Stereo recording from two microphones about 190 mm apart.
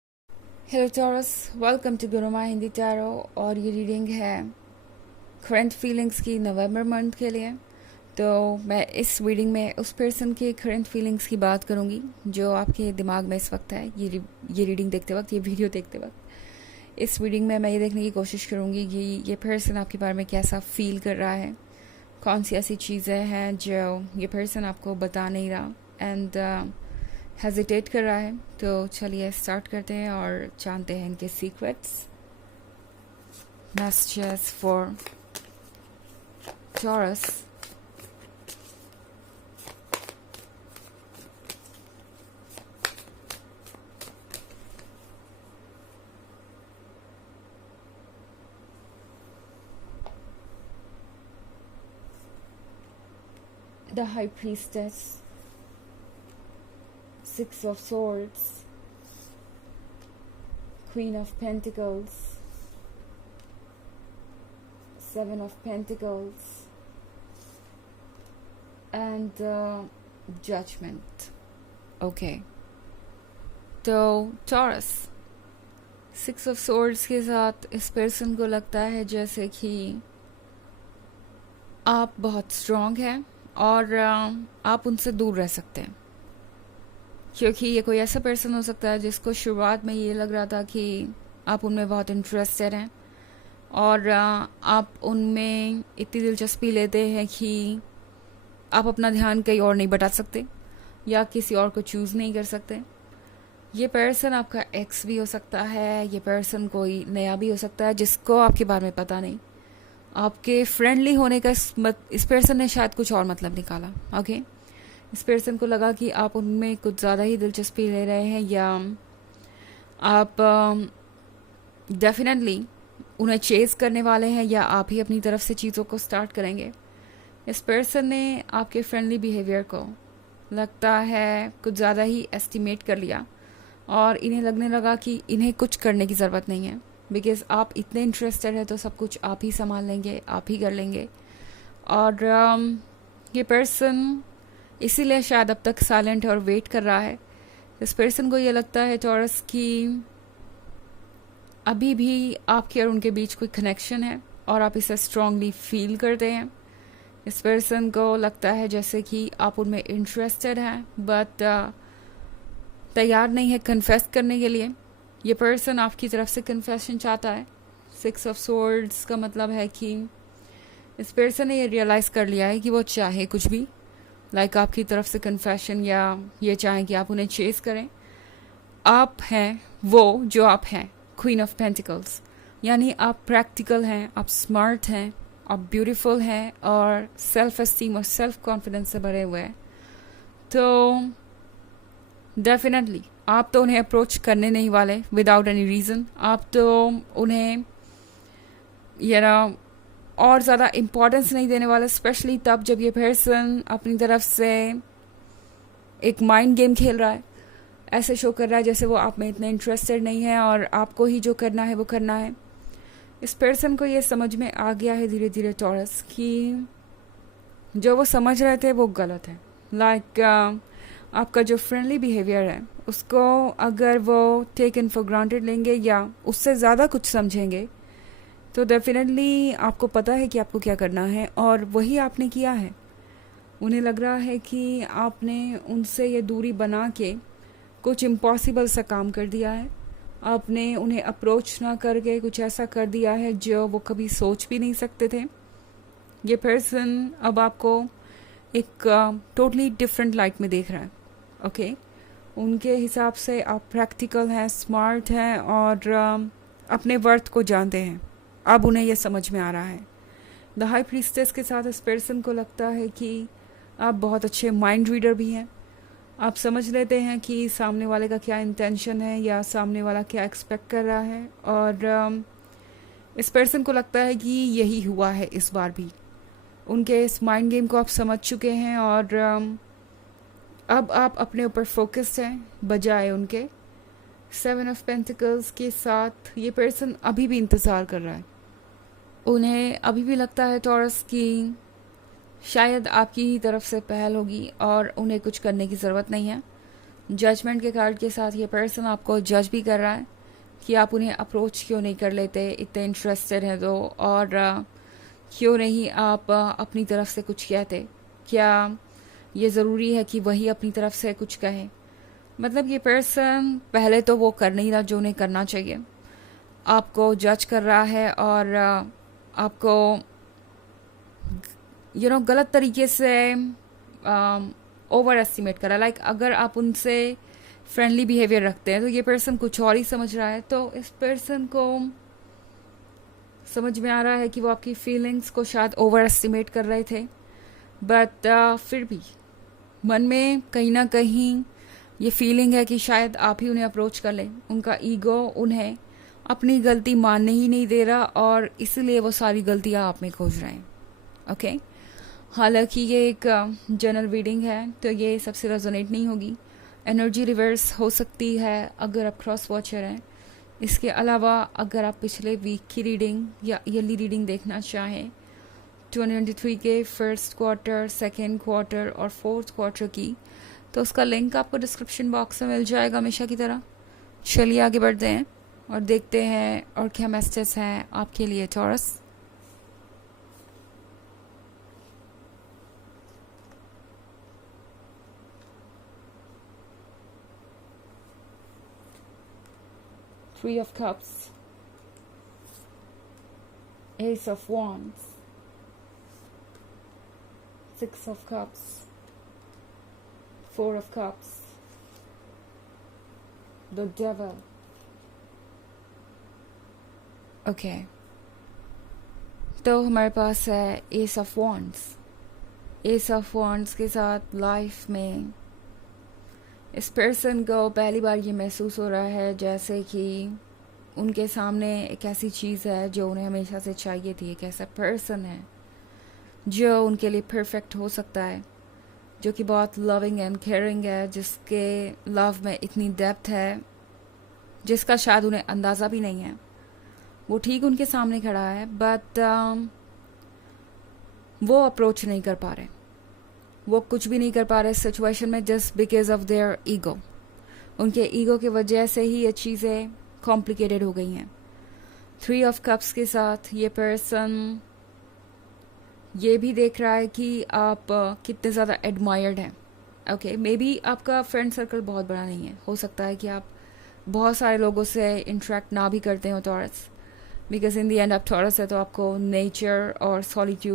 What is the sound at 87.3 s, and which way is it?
A woman's voice, 60° right (ahead or behind).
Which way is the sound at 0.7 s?
40° right (ahead or behind).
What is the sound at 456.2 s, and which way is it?
A woman's voice, 60° right (ahead or behind).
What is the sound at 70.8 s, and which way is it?
A woman's voice, 45° right (ahead or behind).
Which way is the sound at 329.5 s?
60° right (ahead or behind).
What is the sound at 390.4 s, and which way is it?
A woman's voice, 30° right (ahead or behind).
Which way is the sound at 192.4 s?
60° right (ahead or behind).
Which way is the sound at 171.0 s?
55° right (ahead or behind).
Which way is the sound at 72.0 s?
45° right (ahead or behind).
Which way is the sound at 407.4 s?
40° right (ahead or behind).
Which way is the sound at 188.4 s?
55° right (ahead or behind).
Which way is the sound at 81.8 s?
60° right (ahead or behind).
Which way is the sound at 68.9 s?
45° right (ahead or behind).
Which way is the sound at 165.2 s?
60° right (ahead or behind).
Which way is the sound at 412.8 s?
60° right (ahead or behind).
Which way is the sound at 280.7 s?
55° right (ahead or behind).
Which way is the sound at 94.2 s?
60° right (ahead or behind).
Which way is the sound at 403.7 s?
30° right (ahead or behind).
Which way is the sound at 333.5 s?
55° right (ahead or behind).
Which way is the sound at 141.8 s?
55° right (ahead or behind).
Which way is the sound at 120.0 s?
60° right (ahead or behind).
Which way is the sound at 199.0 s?
60° right (ahead or behind).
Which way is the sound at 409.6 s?
55° right (ahead or behind).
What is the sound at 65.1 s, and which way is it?
A woman's voice, 35° right (ahead or behind).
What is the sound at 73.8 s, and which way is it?
A woman's voice, 60° right (ahead or behind).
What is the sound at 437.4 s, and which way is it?
A woman's voice, 60° right (ahead or behind).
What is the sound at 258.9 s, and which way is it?
A woman's voice, 55° right (ahead or behind).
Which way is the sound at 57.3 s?
35° right (ahead or behind).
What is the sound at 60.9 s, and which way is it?
A woman's voice, 40° right (ahead or behind).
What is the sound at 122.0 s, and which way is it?
A woman's voice, 60° right (ahead or behind).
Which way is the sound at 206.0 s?
55° right (ahead or behind).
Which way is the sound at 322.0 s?
60° right (ahead or behind).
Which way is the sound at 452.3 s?
60° right (ahead or behind).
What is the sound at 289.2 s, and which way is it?
A woman's voice, 55° right (ahead or behind).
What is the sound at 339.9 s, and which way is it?
A woman's voice, 60° right (ahead or behind).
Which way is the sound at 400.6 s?
40° right (ahead or behind).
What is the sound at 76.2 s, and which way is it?
A woman's voice, 60° right (ahead or behind).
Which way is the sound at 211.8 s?
55° right (ahead or behind).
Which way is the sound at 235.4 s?
55° right (ahead or behind).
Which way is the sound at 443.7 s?
60° right (ahead or behind).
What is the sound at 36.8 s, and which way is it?
A woman's voice, 50° right (ahead or behind).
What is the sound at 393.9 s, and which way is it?
A woman's voice, 40° right (ahead or behind).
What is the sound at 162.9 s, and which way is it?
Speech, 60° right (ahead or behind).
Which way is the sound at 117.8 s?
60° right (ahead or behind).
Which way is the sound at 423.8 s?
60° right (ahead or behind).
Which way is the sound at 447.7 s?
60° right (ahead or behind).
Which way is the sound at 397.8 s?
35° right (ahead or behind).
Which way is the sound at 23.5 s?
50° right (ahead or behind).